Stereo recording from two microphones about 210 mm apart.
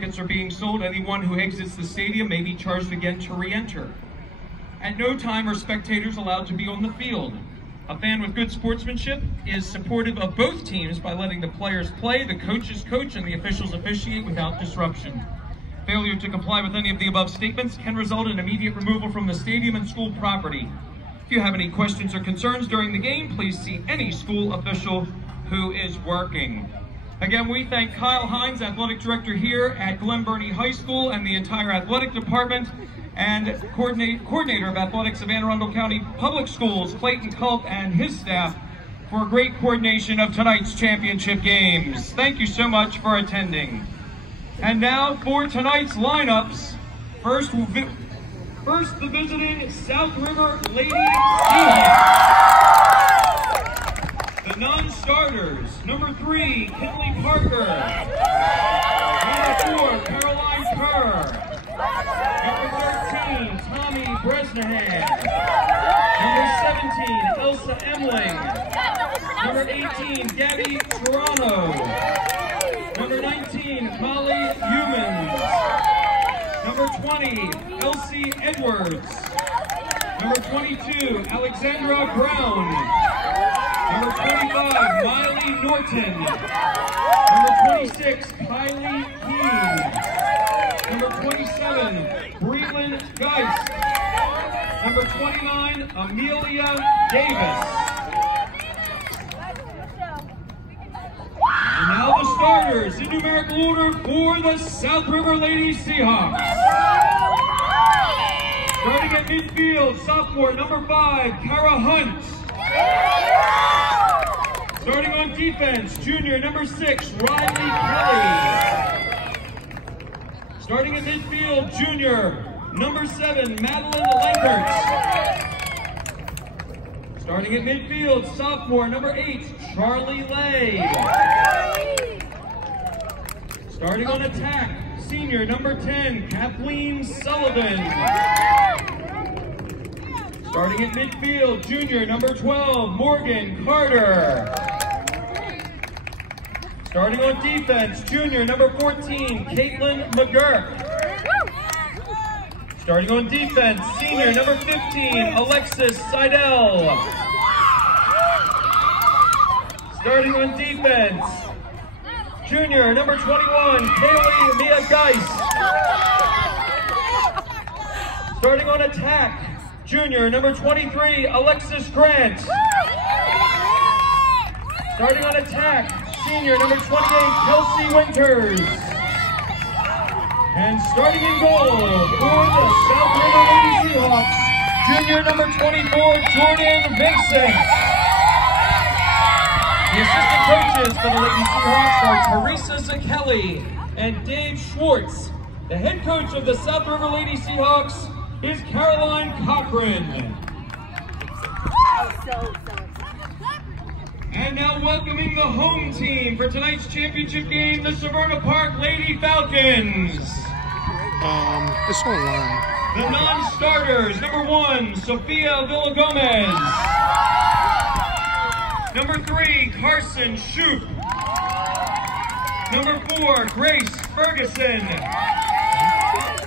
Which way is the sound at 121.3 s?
35° left (ahead or behind).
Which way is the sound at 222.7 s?
50° right (ahead or behind).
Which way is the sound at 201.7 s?
10° left (ahead or behind).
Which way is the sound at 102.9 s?
40° left (ahead or behind).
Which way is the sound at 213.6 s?
45° right (ahead or behind).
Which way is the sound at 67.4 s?
40° left (ahead or behind).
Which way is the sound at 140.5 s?
30° left (ahead or behind).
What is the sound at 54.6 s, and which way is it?
A man's voice, 40° left (ahead or behind).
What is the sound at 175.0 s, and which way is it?
Speech, 25° left (ahead or behind).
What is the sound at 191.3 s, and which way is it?
Speech, 5° right (ahead or behind).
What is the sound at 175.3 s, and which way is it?
Speech, 35° left (ahead or behind).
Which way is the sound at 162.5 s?
35° left (ahead or behind).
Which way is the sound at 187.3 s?
20° right (ahead or behind).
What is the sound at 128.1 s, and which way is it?
A man's voice, 25° left (ahead or behind).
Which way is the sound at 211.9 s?
Centre (ahead or behind).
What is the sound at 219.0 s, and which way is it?
A man's voice, 50° right (ahead or behind).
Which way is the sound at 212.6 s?
40° right (ahead or behind).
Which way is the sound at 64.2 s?
40° left (ahead or behind).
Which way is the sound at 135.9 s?
40° left (ahead or behind).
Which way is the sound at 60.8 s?
40° left (ahead or behind).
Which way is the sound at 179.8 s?
50° right (ahead or behind).